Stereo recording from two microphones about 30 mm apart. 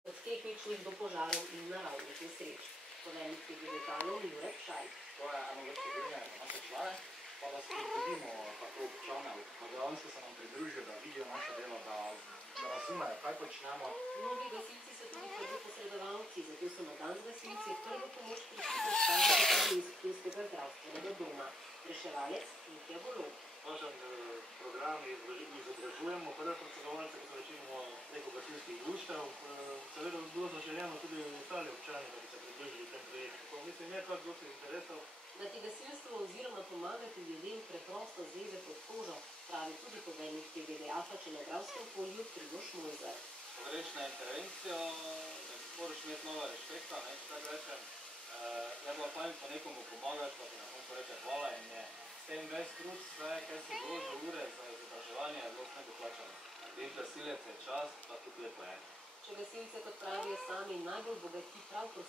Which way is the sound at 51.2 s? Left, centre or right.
Centre.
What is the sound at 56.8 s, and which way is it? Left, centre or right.
Speech, centre.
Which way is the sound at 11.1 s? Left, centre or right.
Centre.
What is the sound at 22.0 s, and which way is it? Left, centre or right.
Speech, centre.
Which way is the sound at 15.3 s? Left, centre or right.
Centre.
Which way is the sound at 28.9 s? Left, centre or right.
Left.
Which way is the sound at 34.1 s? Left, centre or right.
Centre.